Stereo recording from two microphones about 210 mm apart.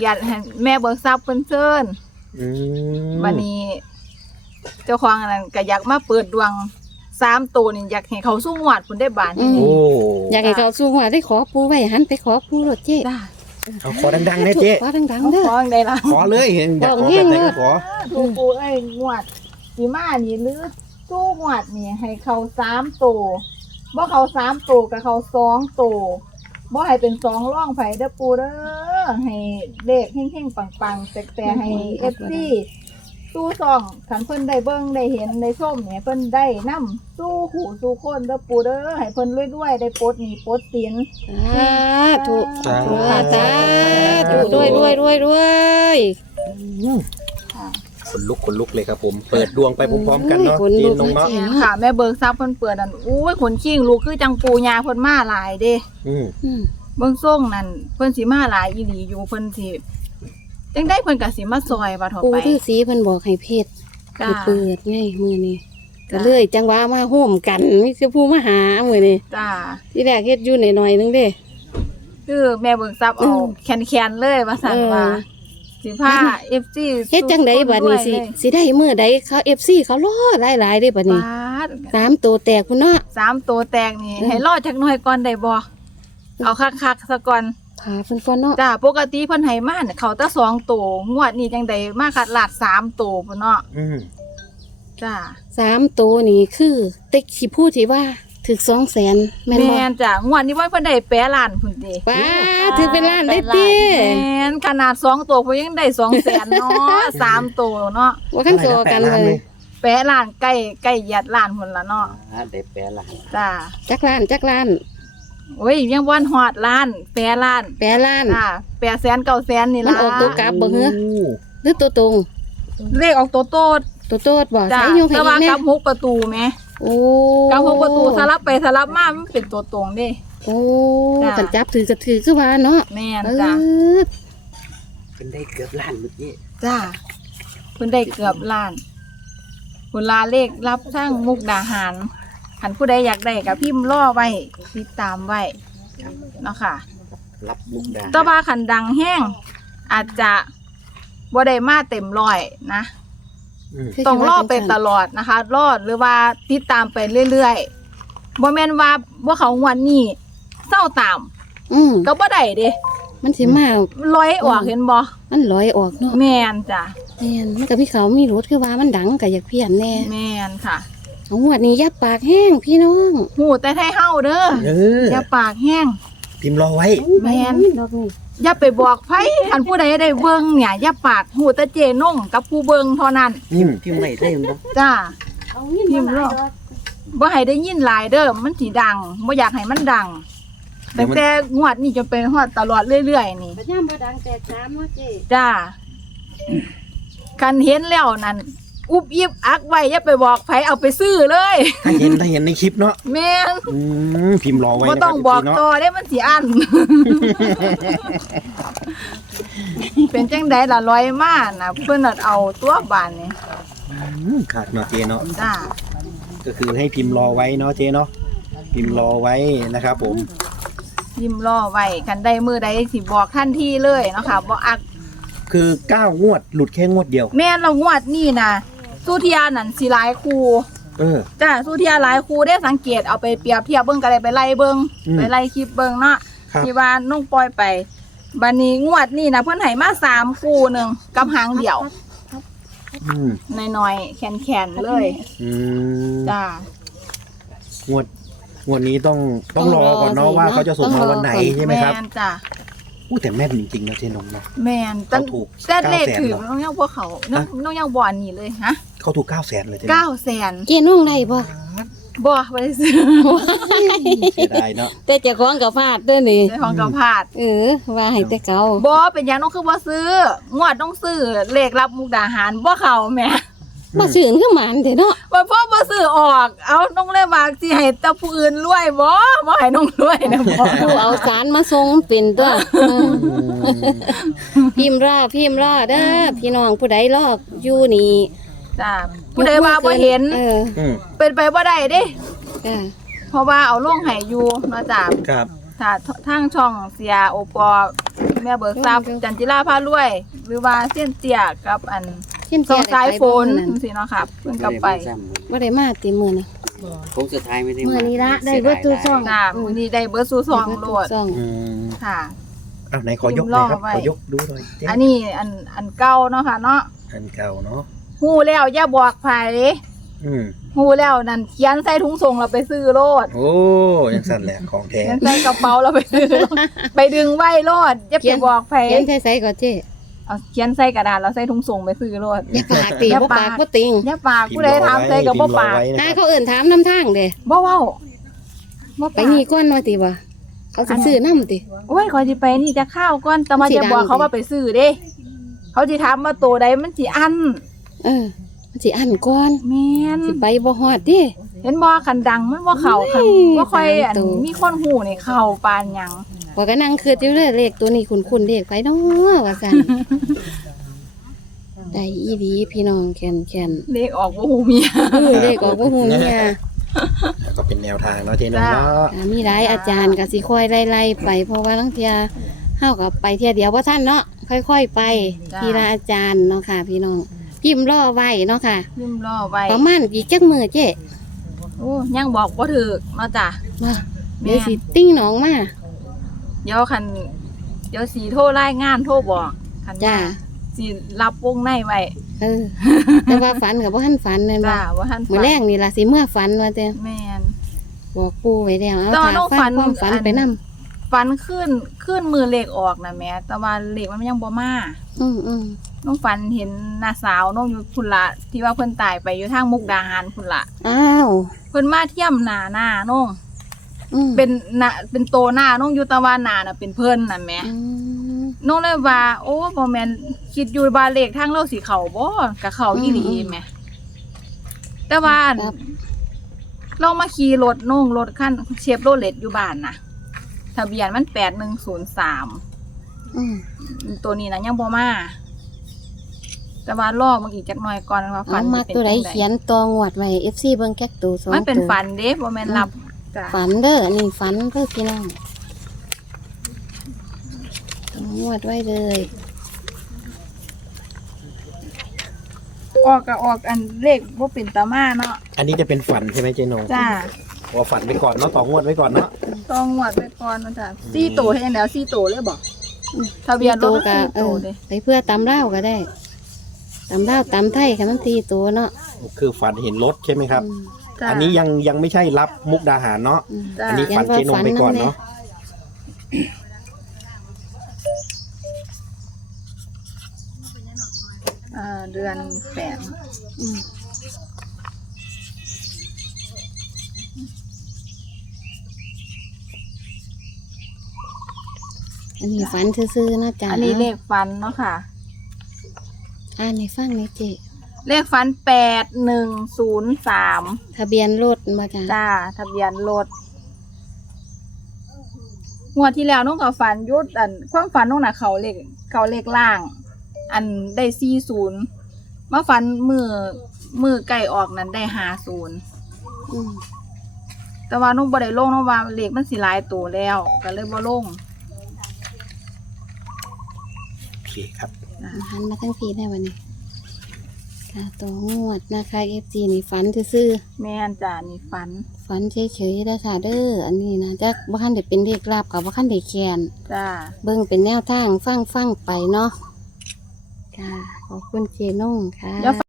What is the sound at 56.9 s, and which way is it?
Speech, centre (ahead or behind).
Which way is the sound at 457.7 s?
60° right (ahead or behind).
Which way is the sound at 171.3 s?
40° left (ahead or behind).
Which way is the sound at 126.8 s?
45° left (ahead or behind).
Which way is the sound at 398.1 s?
40° left (ahead or behind).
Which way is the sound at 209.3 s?
30° left (ahead or behind).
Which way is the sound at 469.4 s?
60° right (ahead or behind).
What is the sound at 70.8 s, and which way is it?
A woman's voice, 35° left (ahead or behind).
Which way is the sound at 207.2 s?
55° right (ahead or behind).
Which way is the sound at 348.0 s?
35° left (ahead or behind).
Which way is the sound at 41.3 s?
35° left (ahead or behind).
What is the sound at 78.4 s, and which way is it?
A woman's voice, 35° left (ahead or behind).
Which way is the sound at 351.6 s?
Centre (ahead or behind).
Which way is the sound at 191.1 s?
Centre (ahead or behind).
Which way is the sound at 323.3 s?
60° right (ahead or behind).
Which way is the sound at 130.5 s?
40° left (ahead or behind).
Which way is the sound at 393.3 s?
35° left (ahead or behind).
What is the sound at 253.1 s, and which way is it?
Speech, 55° right (ahead or behind).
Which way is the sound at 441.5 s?
Centre (ahead or behind).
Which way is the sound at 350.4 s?
35° left (ahead or behind).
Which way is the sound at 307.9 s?
45° left (ahead or behind).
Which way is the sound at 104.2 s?
Centre (ahead or behind).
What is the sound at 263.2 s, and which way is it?
Speech, 25° left (ahead or behind).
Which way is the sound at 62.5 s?
35° left (ahead or behind).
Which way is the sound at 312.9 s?
55° right (ahead or behind).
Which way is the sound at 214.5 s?
60° right (ahead or behind).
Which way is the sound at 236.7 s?
Centre (ahead or behind).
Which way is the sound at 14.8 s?
35° left (ahead or behind).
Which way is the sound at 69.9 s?
35° left (ahead or behind).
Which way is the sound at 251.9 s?
Centre (ahead or behind).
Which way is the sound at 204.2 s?
55° right (ahead or behind).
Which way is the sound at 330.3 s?
Centre (ahead or behind).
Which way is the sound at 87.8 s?
35° left (ahead or behind).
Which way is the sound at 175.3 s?
Centre (ahead or behind).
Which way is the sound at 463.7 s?
35° left (ahead or behind).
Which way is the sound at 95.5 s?
35° left (ahead or behind).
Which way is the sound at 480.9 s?
30° left (ahead or behind).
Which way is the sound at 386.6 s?
Centre (ahead or behind).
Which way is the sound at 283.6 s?
25° left (ahead or behind).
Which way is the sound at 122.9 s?
Centre (ahead or behind).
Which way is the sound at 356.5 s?
35° left (ahead or behind).